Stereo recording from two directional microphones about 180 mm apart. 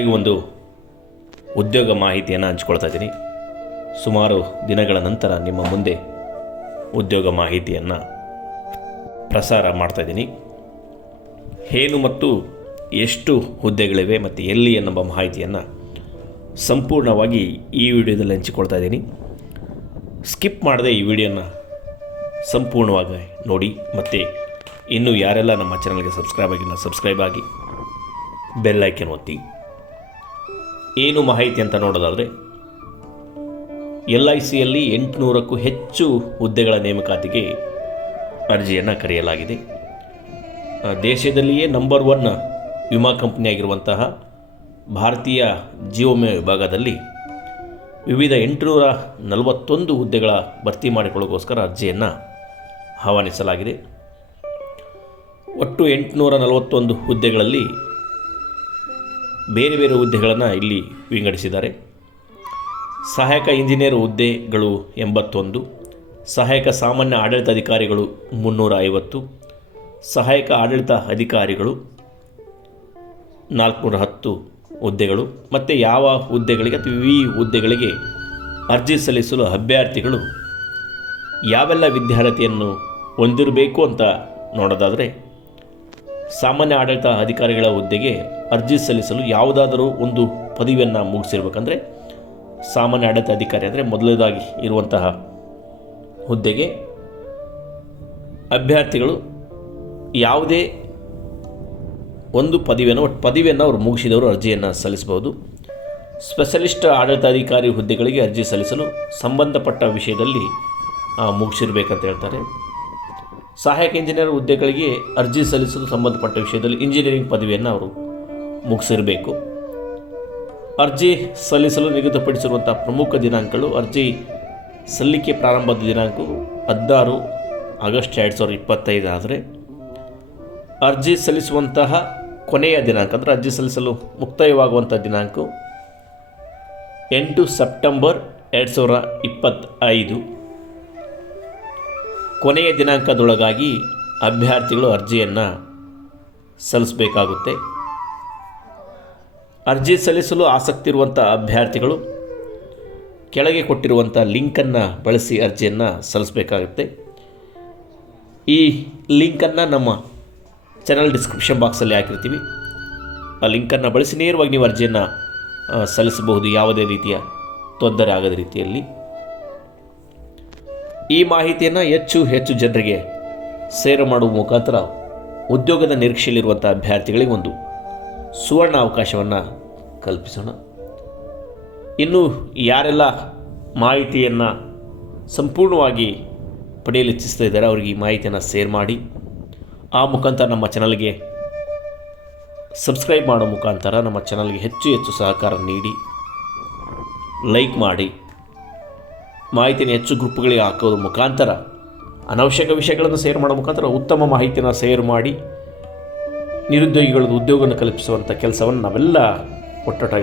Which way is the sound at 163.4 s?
40° left (ahead or behind).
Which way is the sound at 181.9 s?
35° left (ahead or behind).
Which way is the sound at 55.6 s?
35° left (ahead or behind).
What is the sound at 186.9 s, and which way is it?
Speech, 35° left (ahead or behind).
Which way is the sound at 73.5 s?
40° left (ahead or behind).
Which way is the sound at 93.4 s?
35° left (ahead or behind).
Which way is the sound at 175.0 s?
15° right (ahead or behind).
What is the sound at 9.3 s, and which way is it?
Speech, 45° left (ahead or behind).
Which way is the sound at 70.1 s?
40° left (ahead or behind).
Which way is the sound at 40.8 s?
40° left (ahead or behind).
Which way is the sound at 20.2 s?
50° left (ahead or behind).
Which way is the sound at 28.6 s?
45° left (ahead or behind).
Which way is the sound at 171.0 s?
40° left (ahead or behind).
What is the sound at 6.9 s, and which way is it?
Speech, 40° left (ahead or behind).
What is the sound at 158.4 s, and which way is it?
Speech, 35° left (ahead or behind).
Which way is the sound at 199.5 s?
35° left (ahead or behind).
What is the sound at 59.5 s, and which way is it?
A man's voice, 40° left (ahead or behind).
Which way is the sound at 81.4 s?
40° left (ahead or behind).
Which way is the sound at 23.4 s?
40° left (ahead or behind).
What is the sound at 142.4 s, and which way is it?
Speech, 35° left (ahead or behind).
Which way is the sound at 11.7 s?
50° left (ahead or behind).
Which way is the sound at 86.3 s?
40° left (ahead or behind).